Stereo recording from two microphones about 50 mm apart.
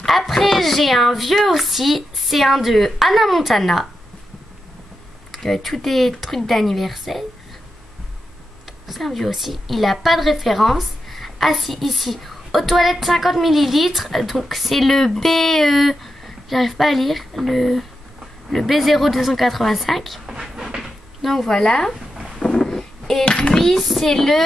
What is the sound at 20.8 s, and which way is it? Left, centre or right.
Drawer open or close, centre.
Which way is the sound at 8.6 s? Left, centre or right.
Centre.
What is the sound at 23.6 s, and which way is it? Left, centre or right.
A woman's voice, centre.